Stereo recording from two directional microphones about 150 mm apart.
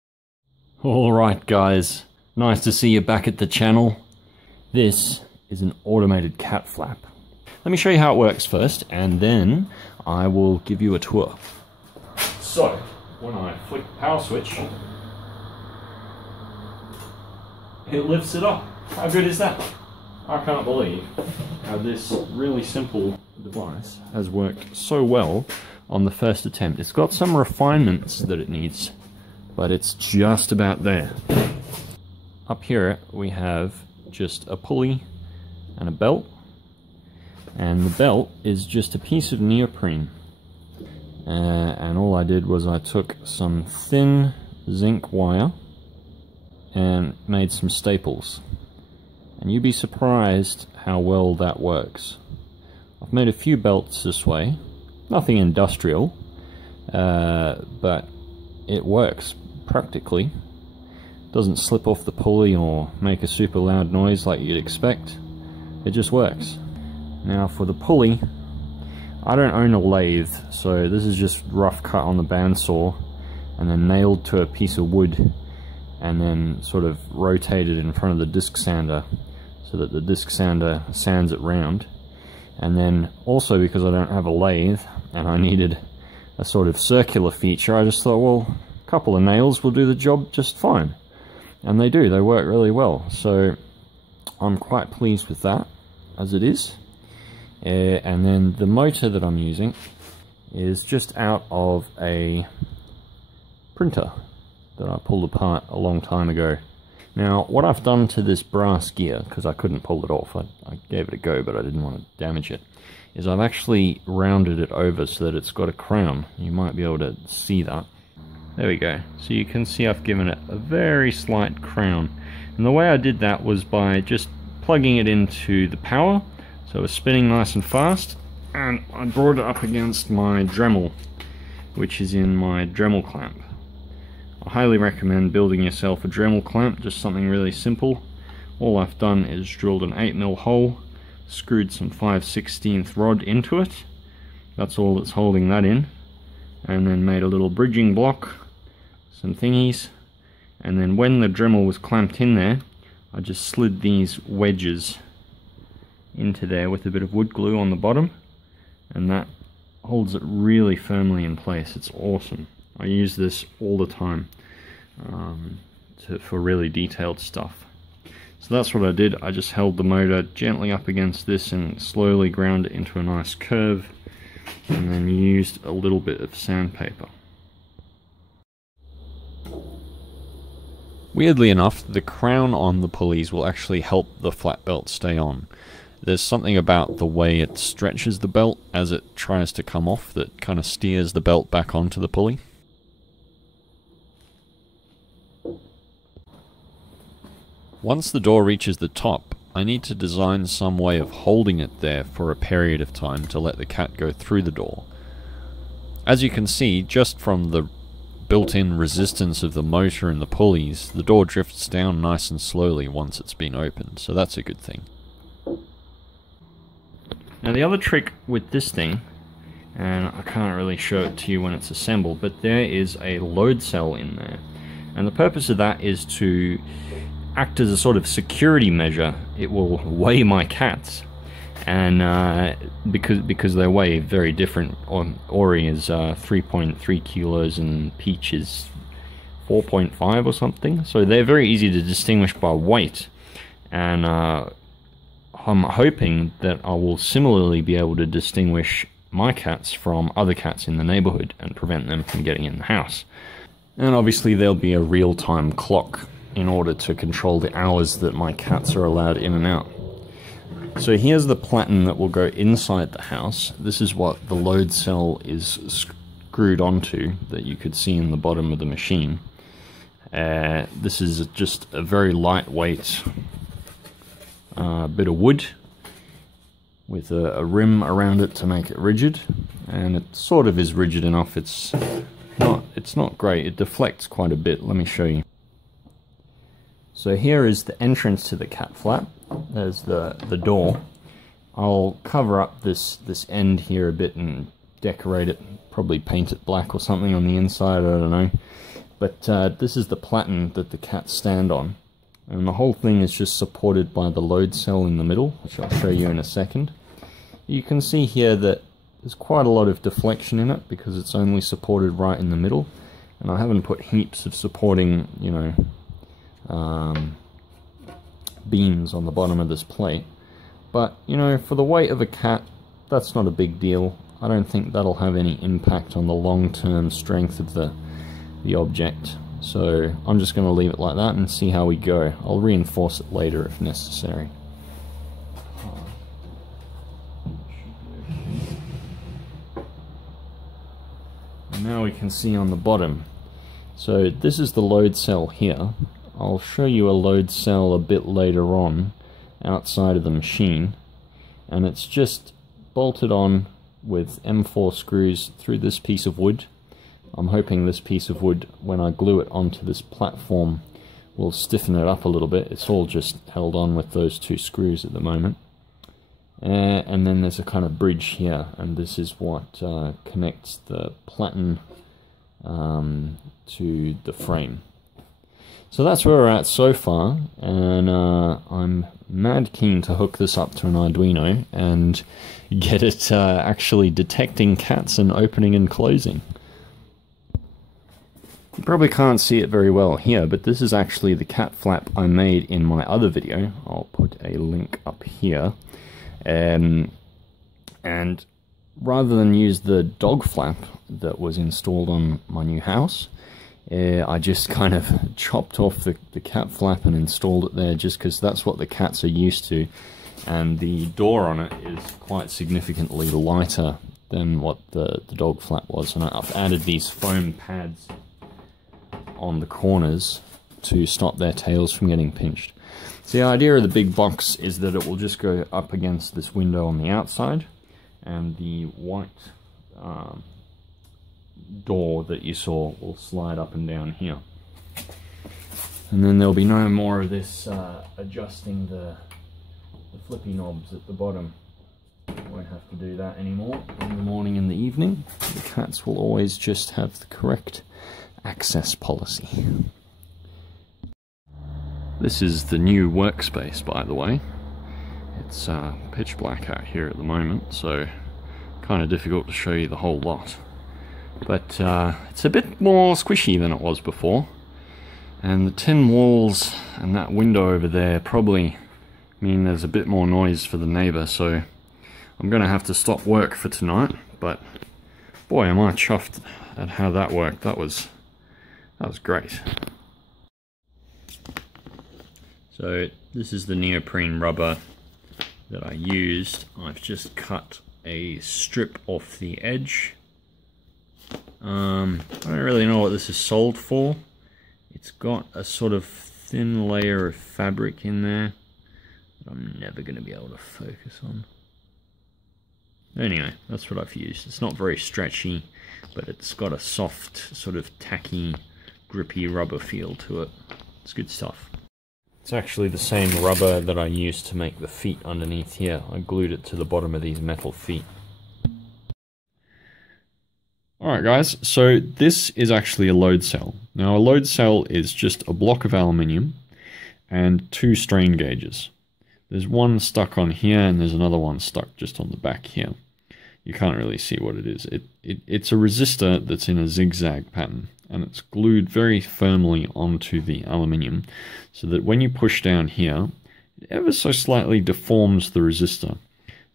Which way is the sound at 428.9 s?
15° right (ahead or behind).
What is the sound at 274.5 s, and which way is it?
Speech, 10° left (ahead or behind).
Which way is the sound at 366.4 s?
40° left (ahead or behind).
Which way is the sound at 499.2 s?
10° right (ahead or behind).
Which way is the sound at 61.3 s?
30° right (ahead or behind).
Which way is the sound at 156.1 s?
10° left (ahead or behind).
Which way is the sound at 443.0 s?
5° right (ahead or behind).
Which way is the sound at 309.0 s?
25° left (ahead or behind).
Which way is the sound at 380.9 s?
40° left (ahead or behind).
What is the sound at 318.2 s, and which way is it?
Speech, 25° left (ahead or behind).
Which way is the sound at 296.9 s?
15° left (ahead or behind).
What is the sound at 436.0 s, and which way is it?
Speech, 25° left (ahead or behind).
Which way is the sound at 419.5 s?
20° left (ahead or behind).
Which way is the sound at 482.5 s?
15° right (ahead or behind).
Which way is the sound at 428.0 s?
10° right (ahead or behind).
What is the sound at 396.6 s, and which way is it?
Speech, 5° left (ahead or behind).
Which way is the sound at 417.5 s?
5° right (ahead or behind).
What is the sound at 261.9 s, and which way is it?
Speech, 10° left (ahead or behind).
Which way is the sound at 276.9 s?
5° left (ahead or behind).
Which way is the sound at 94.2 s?
30° right (ahead or behind).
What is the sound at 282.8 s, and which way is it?
Speech, centre (ahead or behind).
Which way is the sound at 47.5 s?
30° right (ahead or behind).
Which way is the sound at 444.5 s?
15° left (ahead or behind).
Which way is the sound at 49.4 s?
30° right (ahead or behind).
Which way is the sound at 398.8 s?
20° left (ahead or behind).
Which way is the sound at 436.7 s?
5° left (ahead or behind).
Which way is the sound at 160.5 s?
5° left (ahead or behind).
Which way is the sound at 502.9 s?
10° right (ahead or behind).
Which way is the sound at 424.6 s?
20° left (ahead or behind).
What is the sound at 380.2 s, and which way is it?
Speech, 25° left (ahead or behind).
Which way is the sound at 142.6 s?
Centre (ahead or behind).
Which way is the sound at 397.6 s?
20° left (ahead or behind).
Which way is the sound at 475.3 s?
5° right (ahead or behind).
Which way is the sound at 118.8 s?
Centre (ahead or behind).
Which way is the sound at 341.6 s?
5° left (ahead or behind).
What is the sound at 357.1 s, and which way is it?
Speech, 30° left (ahead or behind).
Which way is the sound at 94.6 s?
25° right (ahead or behind).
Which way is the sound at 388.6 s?
20° left (ahead or behind).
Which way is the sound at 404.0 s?
15° left (ahead or behind).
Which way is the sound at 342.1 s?
20° left (ahead or behind).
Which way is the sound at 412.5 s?
20° left (ahead or behind).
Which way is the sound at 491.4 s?
10° right (ahead or behind).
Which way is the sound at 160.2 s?
5° right (ahead or behind).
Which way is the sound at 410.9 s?
Centre (ahead or behind).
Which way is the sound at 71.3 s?
20° right (ahead or behind).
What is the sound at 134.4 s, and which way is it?
Speech, centre (ahead or behind).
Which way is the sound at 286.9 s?
20° left (ahead or behind).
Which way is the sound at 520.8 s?
Centre (ahead or behind).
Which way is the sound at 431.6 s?
Centre (ahead or behind).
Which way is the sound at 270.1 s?
5° left (ahead or behind).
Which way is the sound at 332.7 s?
25° left (ahead or behind).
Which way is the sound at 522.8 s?
Centre (ahead or behind).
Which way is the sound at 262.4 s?
Centre (ahead or behind).